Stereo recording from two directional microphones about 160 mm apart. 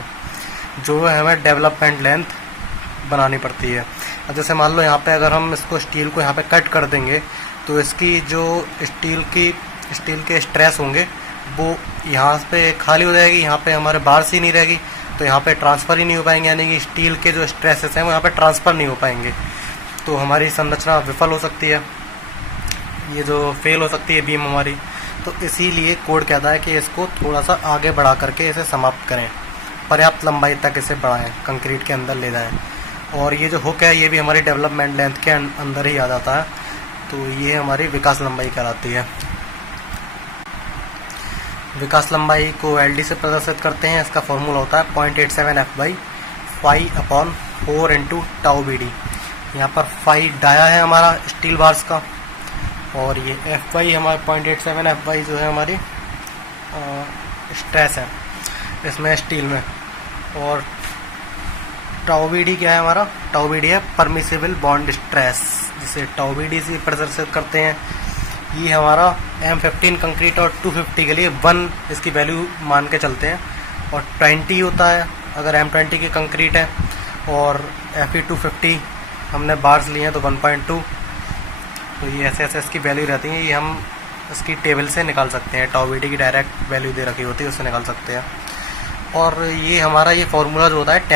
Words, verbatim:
जो हमें development length बनानी पड़ती है। जैसे मान लो यहाँ पे अगर हम इसको स्टील को यहाँ पे कट कर देंगे तो इसकी जो स्टील की स्टील के स्ट्रेस होंगे वो यहाँ पे खाली हो जाएगी, यहाँ पे हमारे बार्स ही नहीं रहेगी, तो यहाँ पे ट्रांसफ़र ही नहीं हो पाएंगे, यानी कि स्टील के जो स्ट्रेसेस हैं वो यहाँ पे ट्रांसफ़र नहीं हो पाएंगे, तो हमारी संरचना विफल हो सकती है, ये जो फेल हो सकती है बीम हमारी। तो इसीलिए कोड कहता है कि इसको थोड़ा सा आगे बढ़ा करके इसे समाप्त करें, पर्याप्त लंबाई तक इसे बढ़ाएं, कंक्रीट के अंदर ले जाएं। और ये जो हुक है ये भी हमारी डेवलपमेंट लेंथ के अंदर ही आ जाता है, तो ये हमारी विकास लंबाई कहलाती है। विकास लंबाई को एल डी से प्रदर्शित करते हैं। इसका फॉर्मूला होता है point eight seven F by five upon four into tau B D. यहाँ पर फाइव डाया है हमारा स्टील बार्स का, और ये एफ बाई हमारा point eight seven F by जो है हमारी स्ट्रेस है इसमें स्टील में, और टाउ बी डी क्या है हमारा, टाउ बी डी है परमिसिबल बॉन्ड स्ट्रेस, जिसे टाउ बी डी से प्रदर्शित करते हैं। ये हमारा एम फिफ्टीन कंक्रीट और टू फिफ्टी के लिए वन इसकी वैल्यू मान के चलते हैं, और ट्वेंटी होता है अगर एम ट्वेंटी की कंक्रीट है, और एफ ई टू फिफ्टी हमने बार्स लिए हैं तो वन पॉइंट टू, तो ये ऐसे ऐसे इसकी वैल्यू रहती है। ये हम इसकी टेबल से निकाल सकते हैं, टाउ बी डी की डायरेक्ट वैल्यू दे रखी होती है उससे निकाल सकते हैं। और ये हमारा ये फार्मूला जो होता है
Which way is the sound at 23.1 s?
15° left (ahead or behind).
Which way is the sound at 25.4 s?
20° left (ahead or behind).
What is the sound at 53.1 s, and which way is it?
Speech, 25° left (ahead or behind).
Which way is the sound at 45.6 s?
20° left (ahead or behind).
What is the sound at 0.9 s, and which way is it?
Speech, 20° left (ahead or behind).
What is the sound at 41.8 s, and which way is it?
Speech, 20° left (ahead or behind).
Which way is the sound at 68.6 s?
25° left (ahead or behind).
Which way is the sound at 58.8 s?
20° left (ahead or behind).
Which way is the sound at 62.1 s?
25° left (ahead or behind).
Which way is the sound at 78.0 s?
30° left (ahead or behind).